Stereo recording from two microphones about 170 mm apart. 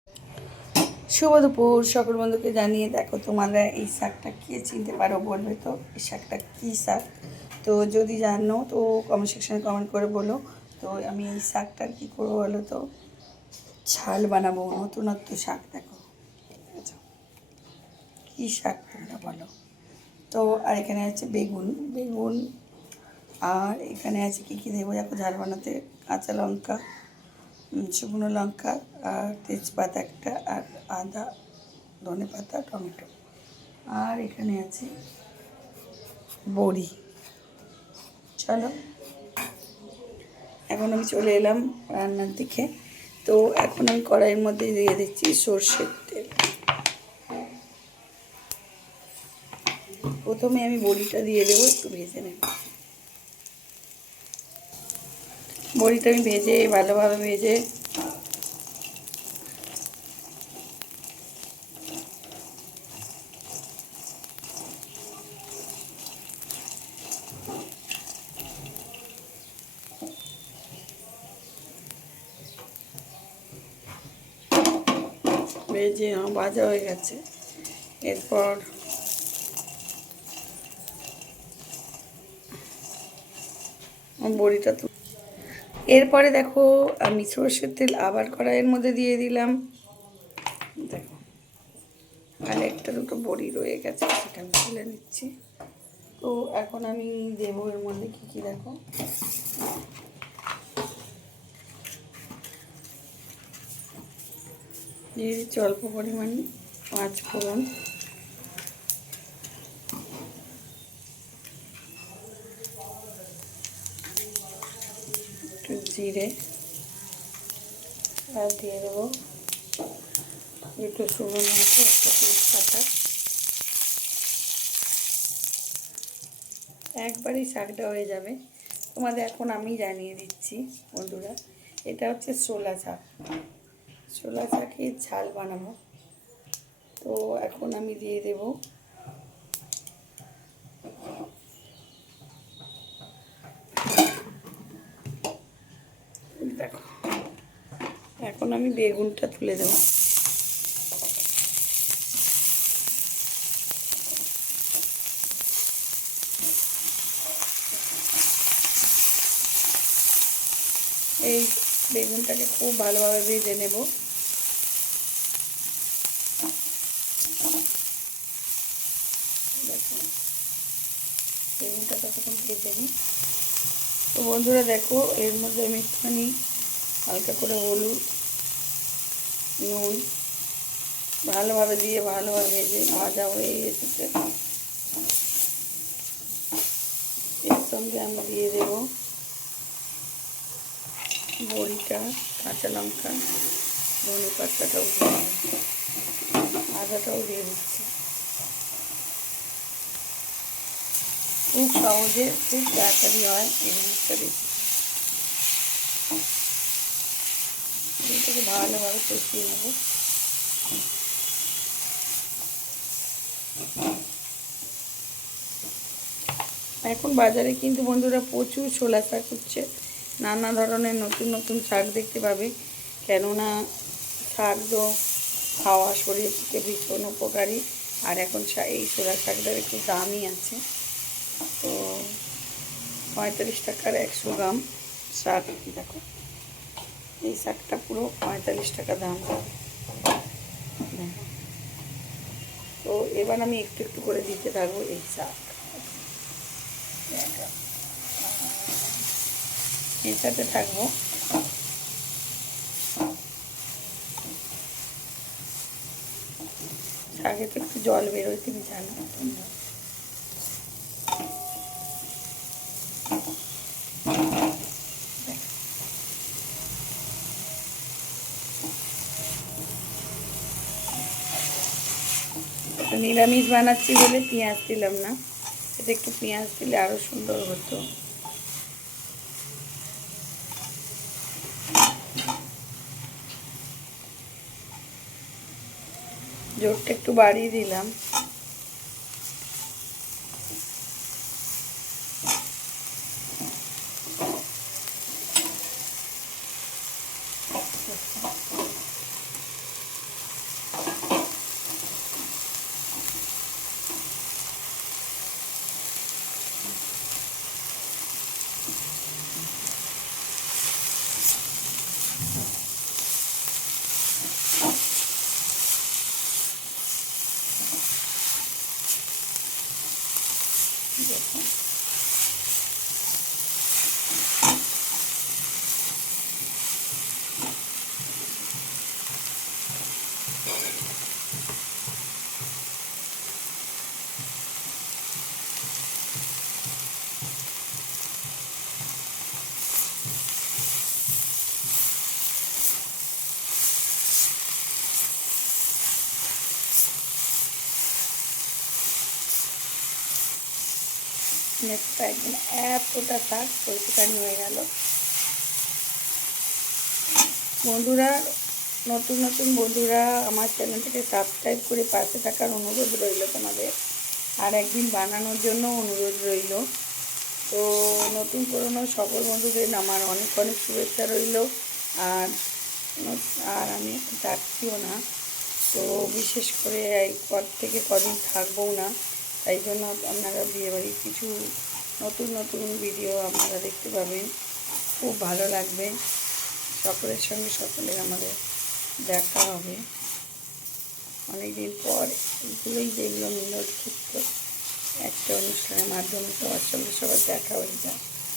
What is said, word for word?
শুভ দুপুর সকল বন্ধুকে জানিয়ে দেখো তোমরা এই শাকটা কে চিনতে পারো বলবে তো এই শাকটা কী শাক। তো যদি জানো তো কমেন্ট সেকশনে কমেন্ট করে বলো। তো আমি এই শাকটার কী করবো বলো তো, ঝাল বানাবো। নতুনত্ব শাক দেখো কী শাক তোমরা বলো। তো আর এখানে আছে বেগুন বেগুন আর এখানে আছে কী কী দেবো দেখো ঝাল বানাতে, কাঁচা লঙ্কা, শুকনো লঙ্কা আর তেজপাতা একটা আর আদা, ধনে পাতা, টমেটো। আর এখানে আছে বড়ি। চলো এখন আমি চলে এলাম রান্নার দিকে। তো এখন আমি কড়াইয়ের মধ্যে দিয়ে দিচ্ছি সর্ষের তেল। প্রথমে আমি বড়িটা দিয়ে দেবো, একটু ভেজে নেব। বড়িটা আমি ভেজে ভালোভাবে ভেজে ভেজে ভাজা হয়ে গেছে। এরপর বড়িটা তো এরপরে দেখো আমি সরষের তেল আবার কড়াইয়ের মধ্যে দিয়ে দিলাম। দেখো আর একটা দুটো বড়ি রয়ে গেছে, সেটা আমি তুলে নিচ্ছি। তো এখন আমি দেবো এর মধ্যে কী কী দেখো, দিয়ে দিচ্ছি অল্প পরিমাণে পাঁচ ফোড়ন, জিরে, আর দিয়ে দেবো একটু শুকনো লঙ্কা, একটা তেজপাতা। একবারই শাকটা হয়ে যাবে। তোমাদের এখন আমি জানিয়ে দিচ্ছি বন্ধুরা, এটা হচ্ছে ছোলা শাক। ছোলা শাকের ঝাল বানাবো। তো এখন আমি দিয়ে দেবো দেখো, এখন আমি বেগুনটা তুলে দেবো। এই বেগুনটাকে খুব ভালোভাবে ভেজে নেব। দেখো বেগুনটা তখন ভেজে নিই। তো বন্ধুরা দেখো এর মধ্যে আমি একটুখানি হালকা করে হলুদ, নুন ভালোভাবে দিয়ে ভালোভাবে ভেজে ভাজা হয়ে এসেছে। এর সঙ্গে আমি দিয়ে দেবো বড়িটা, কাঁচা লঙ্কা, ধনে পাতাটাও দিয়ে আদাটাও দিয়ে দিচ্ছি। খুব সহজে খুব তাড়াতাড়ি হয় এই জিনিসটা দিচ্ছি। এটাকে ভালোভাবে কষিয়ে নেব। এখন বাজারে কিন্তু বন্ধুরা প্রচুর ছোলা শাক হচ্ছে, নানা ধরনের নতুন নতুন শাক দেখতে পাবে। কেননা শাক তো খাওয়া শরীরের পক্ষে ভীষণ উপকারী, আর এখন এই ছোলা শাকটার একটু দামই আছে। তো পঁয়তাল্লিশ টাকার একশো গ্রাম শাক, দেখো এই শাকটা পুরো পঁয়তাল্লিশ টাকা দাম। তো এবার আমি একটু একটু করে দিতে থাকবো এই শাক। এটাতে থাকবো শাকে তো একটু জল বেরোয়, তুমি জানো তোমরা। নিরামিষ বানাচ্ছি বলে পেঁয়াজ দিলাম না, এটা একটু পেঁয়াজ দিলে আরো সুন্দর হতো। জোরটা একটু বাড়িয়ে দিলাম। নেক্সট একদম এতটা শাক পরিষ্কারই হয়ে গেল। বন্ধুরা, নতুন নতুন বন্ধুরা আমার চ্যানেলটাকে সাবস্ক্রাইব করে পাশে থাকার অনুরোধ রইল তোমাদের, আর একদিন বানানোর জন্য অনুরোধ রইল। তো নতুন পুরনো সকল বন্ধুদের আমার অনেক অনেক শুভেচ্ছা রইল। আর আর আমি যাচ্ছিও না, তো বিশেষ করে এই পর থেকে কদিন থাকবও না, তাই জন্য আপনারা বিয়েবাড়ির কিছু নতুন নতুন ভিডিও আপনারা দেখতে পাবেন, খুব ভালো লাগবে। সকলের সঙ্গে সকলের আমাদের দেখা হবে অনেকদিন পর। এগুলোই যেগুলো মিলন ক্ষেত্র একটা অনুষ্ঠানের মাধ্যমে সবার সঙ্গে সবার দেখা হয়ে যায়।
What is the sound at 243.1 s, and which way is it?
Speech, 15° left (ahead or behind).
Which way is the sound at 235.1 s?
5° left (ahead or behind).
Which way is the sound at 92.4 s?
Centre (ahead or behind).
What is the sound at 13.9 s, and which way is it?
A woman's voice, centre (ahead or behind).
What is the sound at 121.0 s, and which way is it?
Speech, centre (ahead or behind).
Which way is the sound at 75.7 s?
5° right (ahead or behind).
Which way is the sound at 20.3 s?
Centre (ahead or behind).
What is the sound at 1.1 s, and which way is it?
A woman's voice, 10° right (ahead or behind).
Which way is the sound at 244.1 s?
Centre (ahead or behind).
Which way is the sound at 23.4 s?
Centre (ahead or behind).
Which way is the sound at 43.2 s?
5° right (ahead or behind).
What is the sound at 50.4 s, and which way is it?
Speech, 15° right (ahead or behind).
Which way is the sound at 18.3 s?
5° left (ahead or behind).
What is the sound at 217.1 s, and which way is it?
Speech, centre (ahead or behind).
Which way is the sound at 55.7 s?
Centre (ahead or behind).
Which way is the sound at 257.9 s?
Centre (ahead or behind).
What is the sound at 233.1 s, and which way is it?
Speech, centre (ahead or behind).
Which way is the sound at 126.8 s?
5° right (ahead or behind).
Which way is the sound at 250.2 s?
5° left (ahead or behind).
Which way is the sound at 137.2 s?
30° right (ahead or behind).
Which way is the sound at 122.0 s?
Centre (ahead or behind).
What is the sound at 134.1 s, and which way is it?
Speech, 20° right (ahead or behind).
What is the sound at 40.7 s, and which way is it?
A woman's voice, 5° right (ahead or behind).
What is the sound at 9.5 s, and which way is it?
A woman's voice, 5° right (ahead or behind).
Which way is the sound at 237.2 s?
15° left (ahead or behind).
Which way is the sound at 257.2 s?
5° left (ahead or behind).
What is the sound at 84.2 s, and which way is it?
Speech, 5° left (ahead or behind).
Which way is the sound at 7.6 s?
20° right (ahead or behind).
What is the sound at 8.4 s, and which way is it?
A woman's voice, 5° right (ahead or behind).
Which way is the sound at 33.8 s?
10° right (ahead or behind).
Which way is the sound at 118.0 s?
5° left (ahead or behind).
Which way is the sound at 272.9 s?
10° left (ahead or behind).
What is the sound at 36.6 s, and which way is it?
Speech, 5° right (ahead or behind).